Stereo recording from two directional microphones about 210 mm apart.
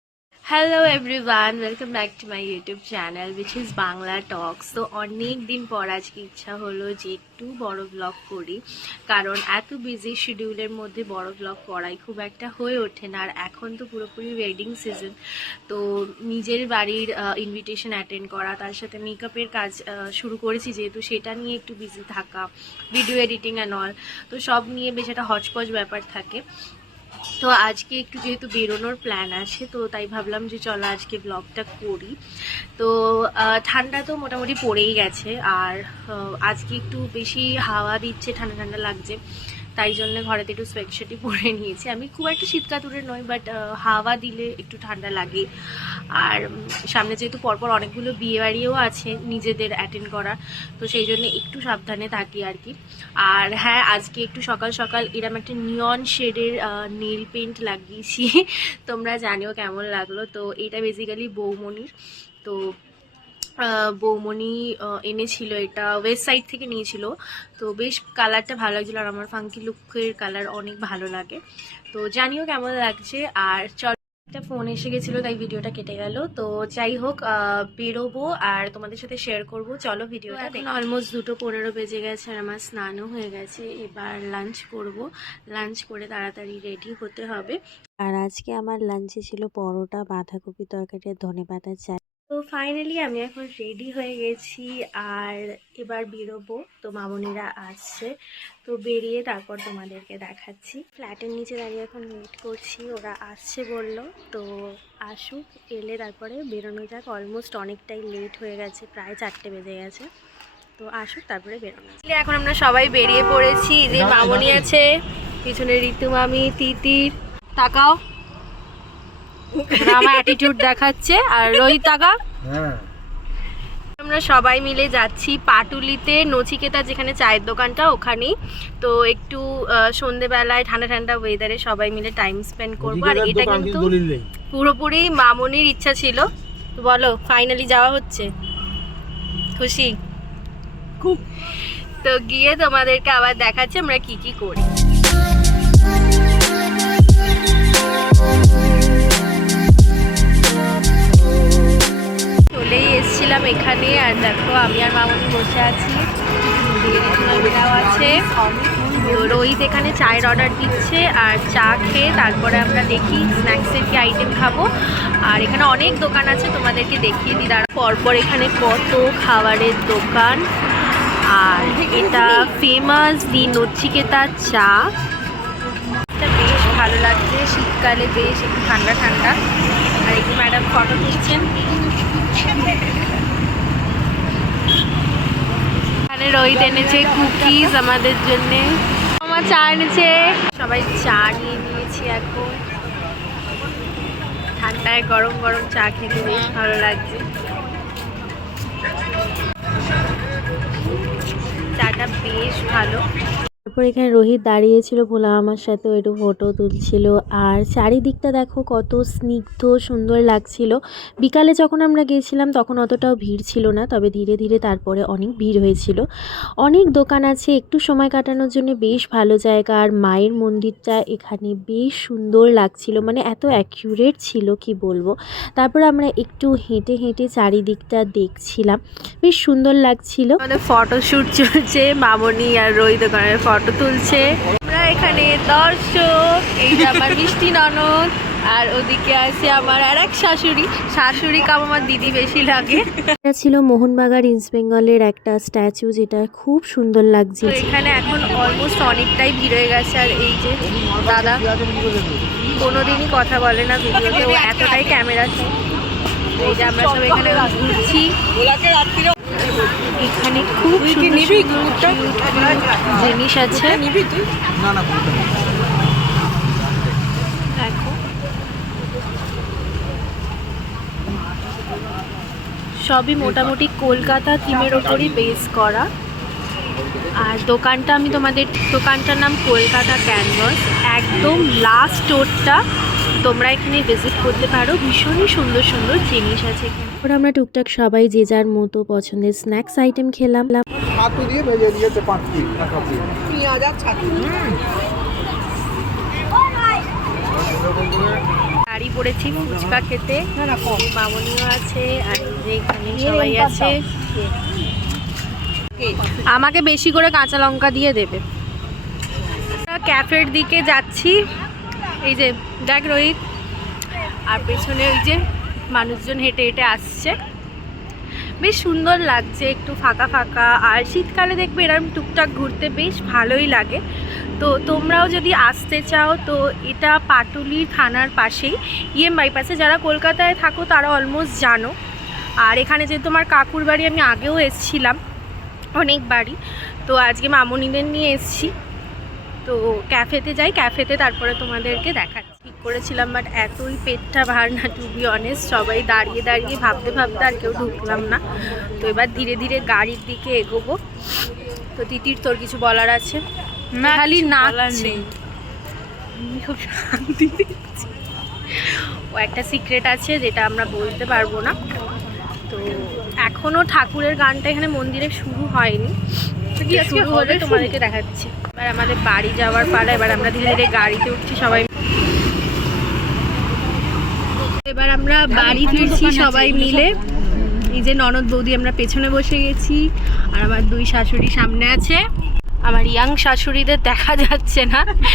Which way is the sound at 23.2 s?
5° right (ahead or behind).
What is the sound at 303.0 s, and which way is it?
Speech, 15° right (ahead or behind).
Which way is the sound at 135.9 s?
15° right (ahead or behind).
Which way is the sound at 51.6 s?
5° right (ahead or behind).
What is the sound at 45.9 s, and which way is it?
Speech, 10° right (ahead or behind).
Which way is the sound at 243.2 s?
45° left (ahead or behind).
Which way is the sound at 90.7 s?
35° left (ahead or behind).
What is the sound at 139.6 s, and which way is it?
Speech, 35° right (ahead or behind).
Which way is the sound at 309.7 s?
5° right (ahead or behind).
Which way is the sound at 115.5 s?
10° right (ahead or behind).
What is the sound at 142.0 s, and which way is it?
Speech, 5° right (ahead or behind).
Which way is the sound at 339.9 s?
10° right (ahead or behind).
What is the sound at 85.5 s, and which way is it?
A woman's voice, 5° right (ahead or behind).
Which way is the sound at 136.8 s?
30° right (ahead or behind).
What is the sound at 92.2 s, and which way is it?
Speech, 5° right (ahead or behind).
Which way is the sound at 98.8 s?
5° right (ahead or behind).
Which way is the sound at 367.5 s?
5° right (ahead or behind).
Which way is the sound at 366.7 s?
35° left (ahead or behind).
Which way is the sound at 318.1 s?
10° right (ahead or behind).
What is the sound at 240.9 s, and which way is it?
Speech, 15° right (ahead or behind).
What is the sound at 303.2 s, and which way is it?
Speech, 30° right (ahead or behind).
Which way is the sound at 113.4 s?
20° right (ahead or behind).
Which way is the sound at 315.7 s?
Centre (ahead or behind).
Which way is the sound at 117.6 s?
10° left (ahead or behind).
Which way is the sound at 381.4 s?
Centre (ahead or behind).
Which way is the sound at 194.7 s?
5° left (ahead or behind).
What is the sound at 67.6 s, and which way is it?
Speech, 5° left (ahead or behind).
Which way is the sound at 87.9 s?
40° left (ahead or behind).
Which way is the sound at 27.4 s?
5° right (ahead or behind).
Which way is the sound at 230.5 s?
15° right (ahead or behind).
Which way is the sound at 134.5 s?
10° right (ahead or behind).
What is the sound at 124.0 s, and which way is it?
Speech, centre (ahead or behind).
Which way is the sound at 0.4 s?
5° right (ahead or behind).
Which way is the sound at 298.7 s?
5° right (ahead or behind).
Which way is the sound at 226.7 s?
25° left (ahead or behind).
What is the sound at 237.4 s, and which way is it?
Speech, 15° right (ahead or behind).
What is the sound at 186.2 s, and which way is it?
Speech, 5° right (ahead or behind).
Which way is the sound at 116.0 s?
15° left (ahead or behind).